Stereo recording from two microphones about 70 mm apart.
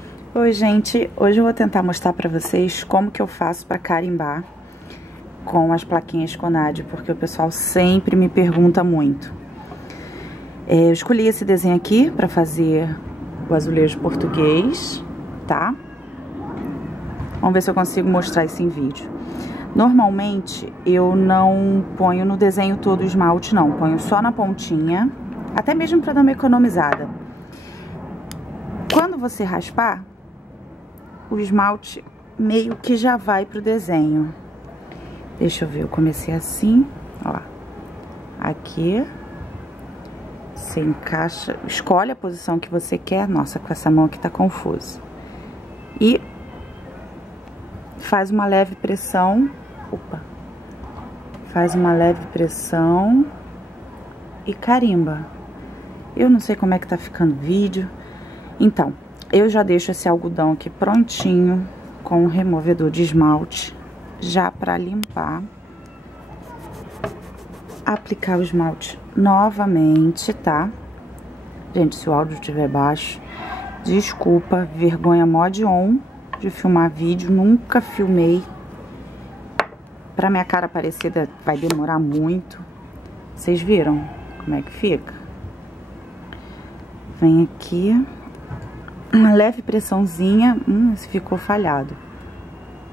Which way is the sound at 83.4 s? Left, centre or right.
Left.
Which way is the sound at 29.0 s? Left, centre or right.
Left.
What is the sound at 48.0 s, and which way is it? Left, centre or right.
A woman's voice, left.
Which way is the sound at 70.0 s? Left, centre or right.
Left.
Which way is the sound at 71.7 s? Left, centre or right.
Left.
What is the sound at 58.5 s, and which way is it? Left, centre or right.
A woman's voice, left.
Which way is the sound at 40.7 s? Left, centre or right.
Left.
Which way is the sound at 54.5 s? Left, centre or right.
Left.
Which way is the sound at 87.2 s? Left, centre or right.
Left.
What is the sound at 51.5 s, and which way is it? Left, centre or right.
A woman's voice, left.